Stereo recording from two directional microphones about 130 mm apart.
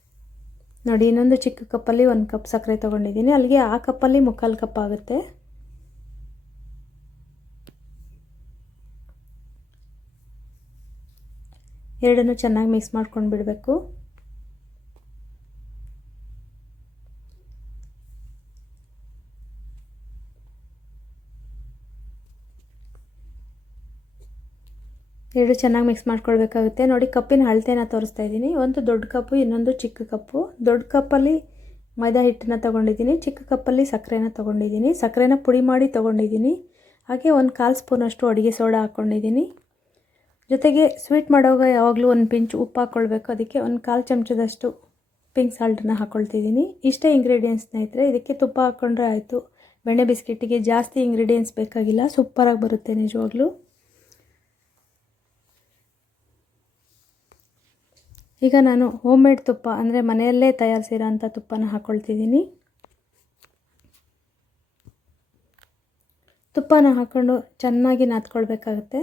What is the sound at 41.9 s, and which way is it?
Speech, 10° left (ahead or behind).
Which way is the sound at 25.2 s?
20° left (ahead or behind).